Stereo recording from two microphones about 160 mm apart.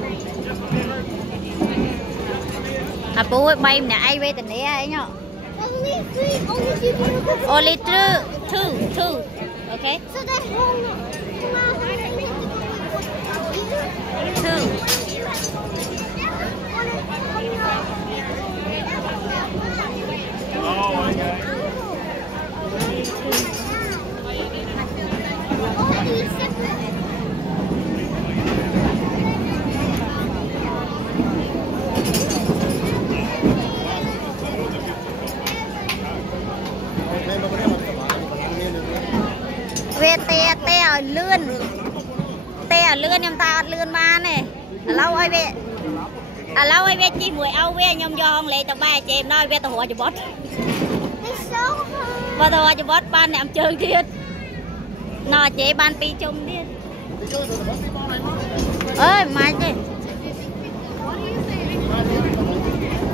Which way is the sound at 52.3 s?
40° right (ahead or behind).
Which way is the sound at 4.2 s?
5° right (ahead or behind).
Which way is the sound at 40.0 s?
20° right (ahead or behind).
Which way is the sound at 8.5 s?
40° right (ahead or behind).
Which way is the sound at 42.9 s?
30° right (ahead or behind).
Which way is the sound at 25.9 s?
30° left (ahead or behind).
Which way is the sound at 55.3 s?
35° right (ahead or behind).